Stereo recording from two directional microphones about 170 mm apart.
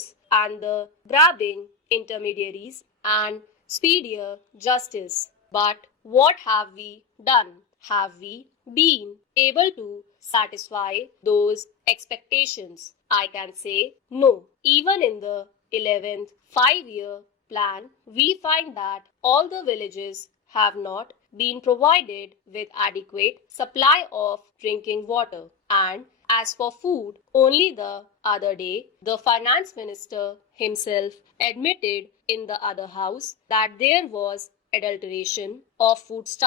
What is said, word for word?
and the grabbing intermediaries and speedier justice. But what have we done? Have we been able to satisfy those expectations? I can say no. Even in the eleventh five-year plan, we find that all the villages have not been provided with adequate supply of drinking water. And as for food, only the other day, the finance minister himself admitted in the other house that there was adulteration of food stuff.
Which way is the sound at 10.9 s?
20° left (ahead or behind).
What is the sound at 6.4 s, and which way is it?
A woman's voice, 20° left (ahead or behind).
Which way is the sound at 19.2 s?
15° left (ahead or behind).